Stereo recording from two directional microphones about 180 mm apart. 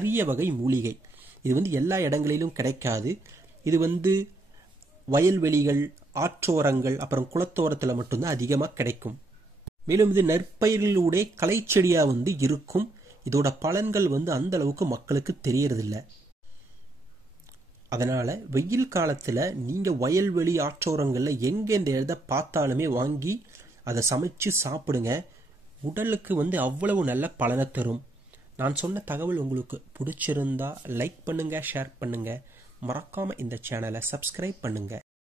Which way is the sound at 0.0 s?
10° right (ahead or behind).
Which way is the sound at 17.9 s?
15° right (ahead or behind).